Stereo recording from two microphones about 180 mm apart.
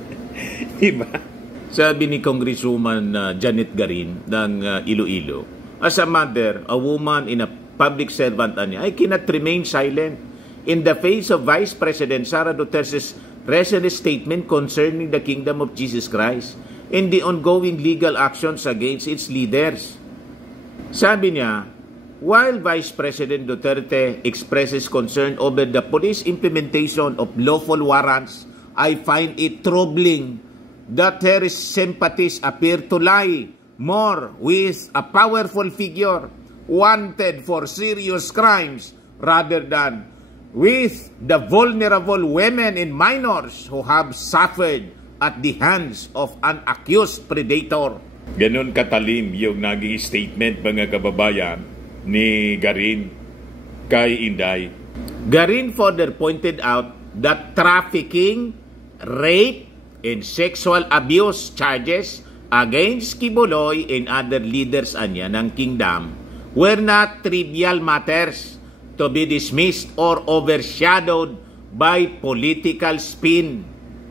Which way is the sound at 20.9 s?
10° left (ahead or behind).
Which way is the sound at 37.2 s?
20° left (ahead or behind).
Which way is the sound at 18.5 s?
10° left (ahead or behind).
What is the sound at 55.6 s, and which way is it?
A man's voice, 10° left (ahead or behind).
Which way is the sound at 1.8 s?
10° left (ahead or behind).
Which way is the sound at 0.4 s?
5° left (ahead or behind).